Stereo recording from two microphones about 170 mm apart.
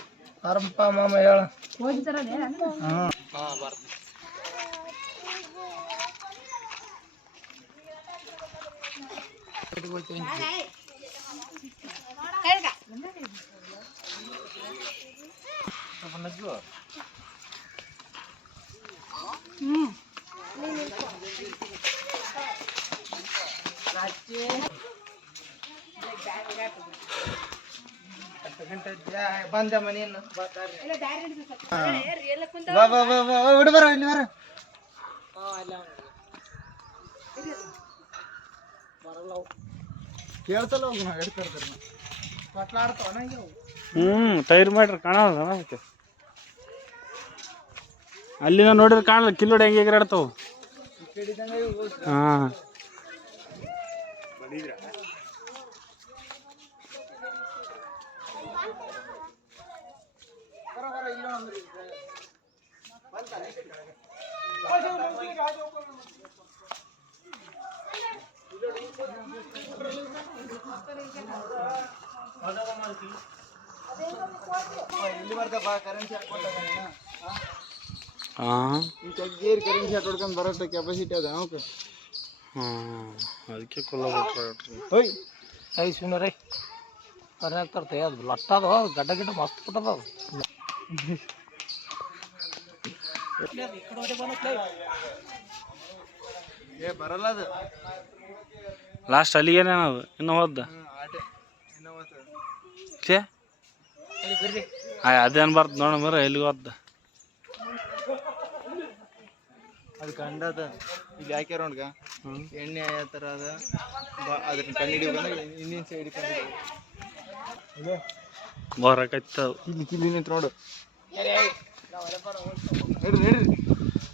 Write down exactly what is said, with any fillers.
ಆರಂಪ ಮಾಮ ಹೇಳ ಹೋಗ್ತಾರಲ್ಲ ಹಾ ಹಾ ಬರ್ತೀನಿ ಇಟ್ಕೊಳ್ತೀನಿ ಕೈಗ ತಗೊಂಡ್ಲು ಹ್ಮ್ ರಾಜೆ ಬಂದ ಮನೆಯನ್ನು ಬಾ ಬಾ ಬಾ ಬಾ ಹುಡು ಬರ ಇಲ್ಲಿ ಬರ ಕೇಳ್ತಲ್ಲ ಹೋಗಿ ನಾ ಗಡಿ ಕರ್ತಾರೆ ಕೊಟ್ಲಾಡ್ತಾವ ನಂಗೆ ಹ್ಮ್ ಟೈರ್ ಮಾಡ್ರಿ ಕಾಣಲ್ಲ ಅದಕ್ಕೆ ಅಲ್ಲಿಂದ ನೋಡಿದ್ರೆ ಕಾಣಲ್ಲ ಕಿಲ್ಲೋಡಿ ಹೆಂಗೆ ಎಗರಾಡ್ತಾವ ಹಾ ಇಲ್ಲಿ ಬರ್ತಾ ಕರೆನ್ಸಿ ಗೇರ್ ಕರೆನ್ಸಿ ಹಾಕೊಡ್ಕೊಂಡು ಬರೋಷ್ಟು ಕೆಪಾಸಿಟಿ ಅದ ಅವಕ್ಕೆ ಹಾಂ ಅದಕ್ಕೆ ಕೊಲ್ಲಬಿಟ್ರೆ ಓಯ್ ಐ ಸುನರೇ ಅರೆ ಆಗ್ತಾರ್ತೆ ಅದು ಲಟ್ಟ ಅದು ಗಡ್ಡ ಗಿಡ್ಡ ಮಸ್ತ್ ಬಿಟ್ಟದ ಅದು ಏ ಬರಲ್ಲ ಅದು ಲಾಸ್ಟ್ ಅಲ್ಲಿಗೇನೇನದು ಇನ್ನೂ ಹೋದ ಛೇ ಅದೇನು ಬರ್ತ ನೋಡ ಮರ ಎಲ್ಲಿಗೆ ಹೋದ ಅದು ಕಂಡದ ಇಲ್ಲಿ ಹಾಕ್ಯಾರ ನೋಡ್ಗ ಎಣ್ಣೆ ಯಾವ ಥರ ಅದ ಅದ್ರ ಕಣ್ಣಿಡಿ ಇನ್ನಿನ ಸೈಡ್ ಕಂಡು ಬರಕತ್ತವು ಇಲ್ಲಿ ಕಿಲ್ಲಿ ನಿಂತು ನೋಡು ನಡ್ರಿ ನಡ್ರಿ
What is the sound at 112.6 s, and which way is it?
Speech, 55° right (ahead or behind).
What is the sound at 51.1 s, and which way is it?
Speech, 90° left.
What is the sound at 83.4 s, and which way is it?
Speech, 5° right (ahead or behind).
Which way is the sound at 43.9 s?
30° left (ahead or behind).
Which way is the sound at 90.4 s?
40° right (ahead or behind).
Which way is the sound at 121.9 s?
25° left (ahead or behind).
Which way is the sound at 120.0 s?
30° left (ahead or behind).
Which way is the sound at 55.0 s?
70° right (ahead or behind).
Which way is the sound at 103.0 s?
20° right (ahead or behind).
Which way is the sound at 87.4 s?
20° left (ahead or behind).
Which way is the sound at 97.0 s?
10° left (ahead or behind).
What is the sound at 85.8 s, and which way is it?
Speech, 20° left (ahead or behind).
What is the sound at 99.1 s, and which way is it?
Speech, 20° right (ahead or behind).